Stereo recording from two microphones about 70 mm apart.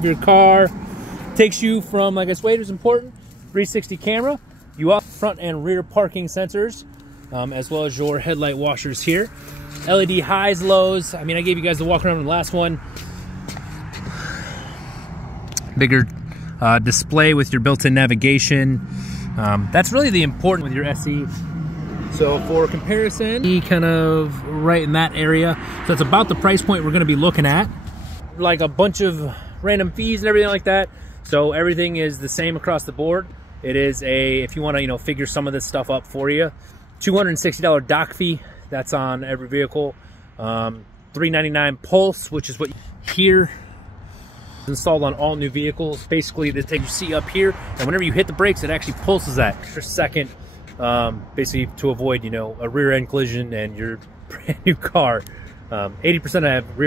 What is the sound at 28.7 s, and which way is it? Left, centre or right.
Speech, right.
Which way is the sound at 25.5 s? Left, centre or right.
Centre.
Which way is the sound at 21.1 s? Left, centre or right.
Right.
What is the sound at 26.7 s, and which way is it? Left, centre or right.
Speech, right.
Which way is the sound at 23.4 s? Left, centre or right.
Centre.